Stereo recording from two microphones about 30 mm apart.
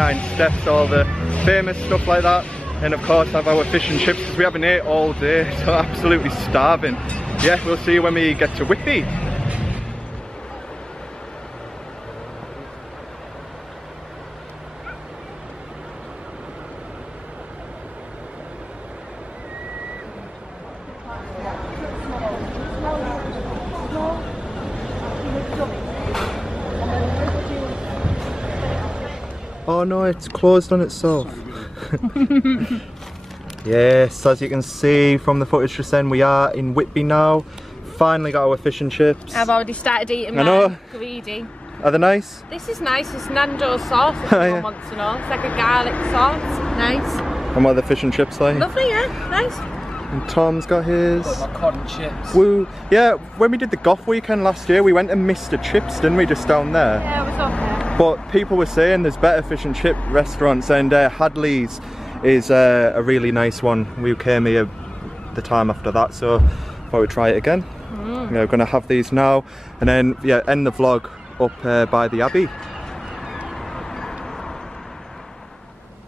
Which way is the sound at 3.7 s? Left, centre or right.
Left.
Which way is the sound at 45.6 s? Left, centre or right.
Centre.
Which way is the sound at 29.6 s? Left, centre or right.
Centre.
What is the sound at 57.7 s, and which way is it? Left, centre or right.
Vehicle, left.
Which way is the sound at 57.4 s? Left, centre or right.
Left.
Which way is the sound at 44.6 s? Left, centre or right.
Centre.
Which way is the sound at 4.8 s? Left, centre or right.
Left.